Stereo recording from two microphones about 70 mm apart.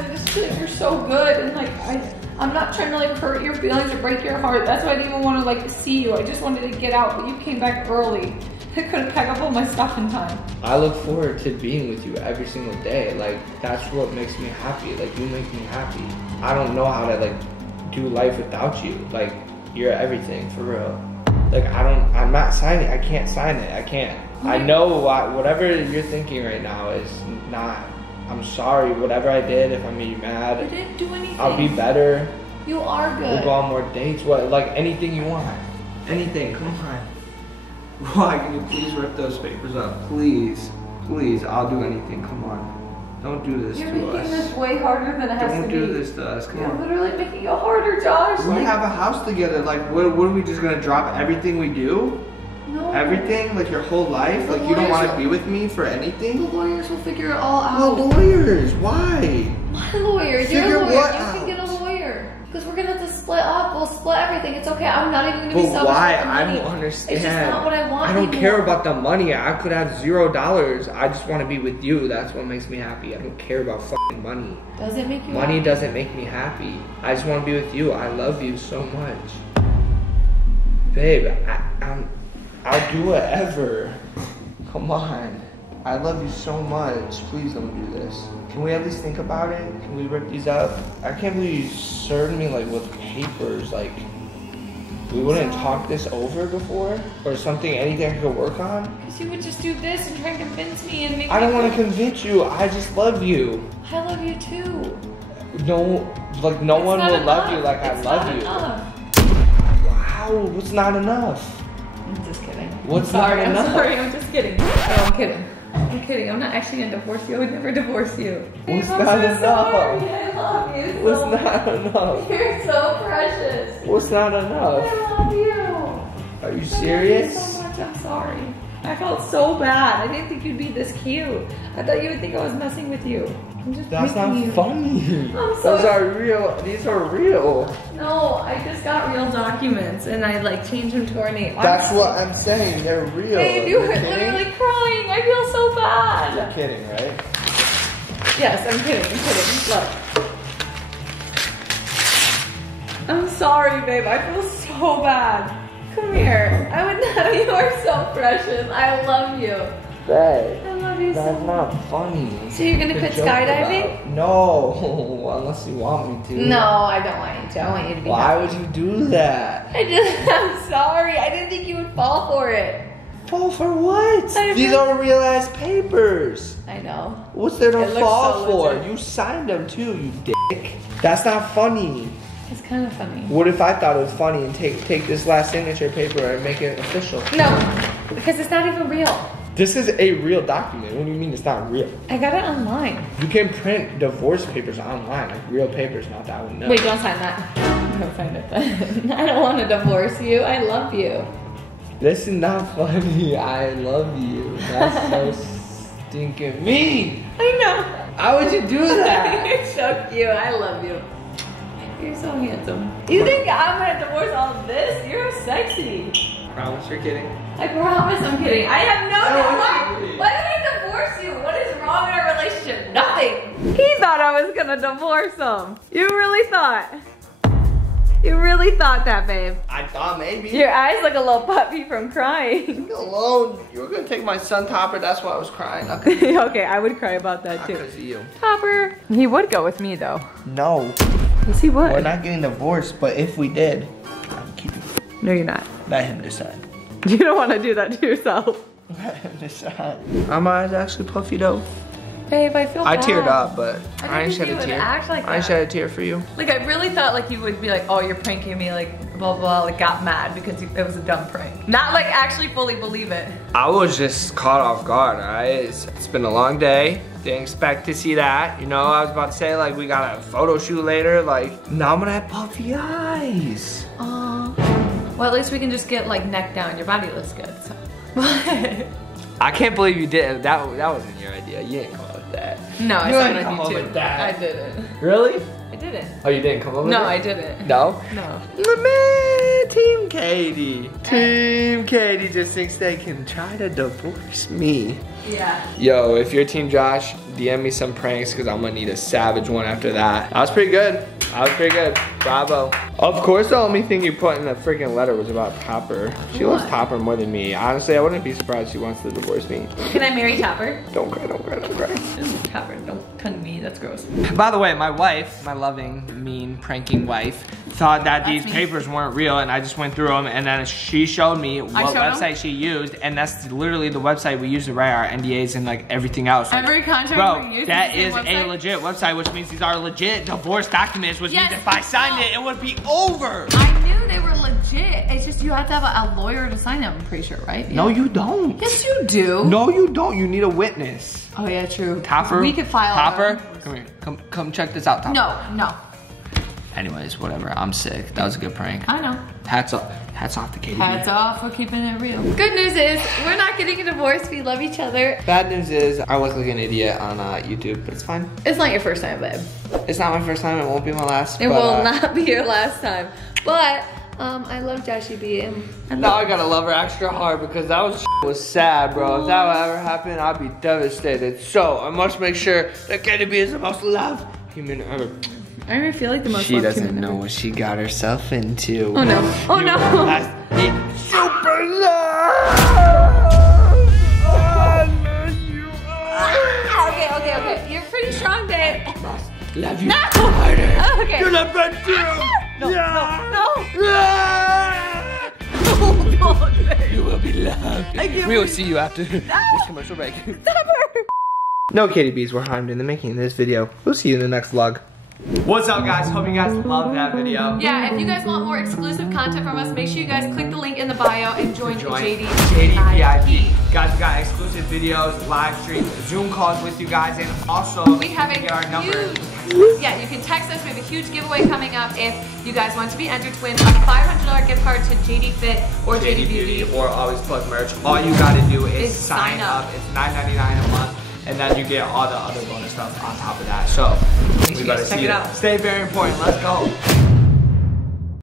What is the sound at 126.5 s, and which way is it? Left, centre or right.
A woman's voice, left.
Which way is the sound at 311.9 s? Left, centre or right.
Right.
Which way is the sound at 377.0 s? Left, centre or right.
Centre.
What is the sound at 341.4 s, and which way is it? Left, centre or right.
Speech, left.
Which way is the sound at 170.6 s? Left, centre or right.
Right.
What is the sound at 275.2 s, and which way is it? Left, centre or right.
A woman's voice, left.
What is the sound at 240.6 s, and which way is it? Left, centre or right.
Speech, centre.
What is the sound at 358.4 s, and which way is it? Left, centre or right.
A woman's voice, centre.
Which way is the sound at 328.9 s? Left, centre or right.
Centre.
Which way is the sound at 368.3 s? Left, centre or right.
Centre.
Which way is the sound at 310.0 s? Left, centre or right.
Centre.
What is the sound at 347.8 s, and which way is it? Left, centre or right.
Speech, left.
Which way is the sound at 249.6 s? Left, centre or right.
Centre.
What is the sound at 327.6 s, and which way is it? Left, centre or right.
Speech, left.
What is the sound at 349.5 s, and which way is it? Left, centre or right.
Speech, centre.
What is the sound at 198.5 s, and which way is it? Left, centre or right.
Speech, centre.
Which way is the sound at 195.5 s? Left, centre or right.
Left.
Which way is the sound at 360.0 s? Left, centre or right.
Centre.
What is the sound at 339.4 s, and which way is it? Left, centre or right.
Speech, centre.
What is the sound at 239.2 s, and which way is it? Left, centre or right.
Speech, centre.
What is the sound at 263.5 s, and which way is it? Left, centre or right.
Speech, centre.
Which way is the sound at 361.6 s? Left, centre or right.
Centre.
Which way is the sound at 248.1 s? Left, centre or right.
Centre.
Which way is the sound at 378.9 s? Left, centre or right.
Right.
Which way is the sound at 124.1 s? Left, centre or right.
Left.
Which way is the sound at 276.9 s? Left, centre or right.
Left.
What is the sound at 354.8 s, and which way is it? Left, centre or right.
Speech, centre.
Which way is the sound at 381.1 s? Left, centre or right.
Centre.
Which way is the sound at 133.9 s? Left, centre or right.
Centre.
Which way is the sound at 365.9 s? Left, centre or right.
Left.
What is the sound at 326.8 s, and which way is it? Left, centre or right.
Speech, left.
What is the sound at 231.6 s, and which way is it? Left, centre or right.
A woman's voice, centre.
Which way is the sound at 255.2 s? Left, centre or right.
Centre.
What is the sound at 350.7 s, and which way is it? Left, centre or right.
Speech, left.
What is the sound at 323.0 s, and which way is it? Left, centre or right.
Speech, centre.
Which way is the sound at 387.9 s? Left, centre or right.
Centre.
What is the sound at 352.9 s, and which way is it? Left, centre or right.
Speech, left.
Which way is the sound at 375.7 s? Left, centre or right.
Right.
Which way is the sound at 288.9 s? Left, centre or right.
Centre.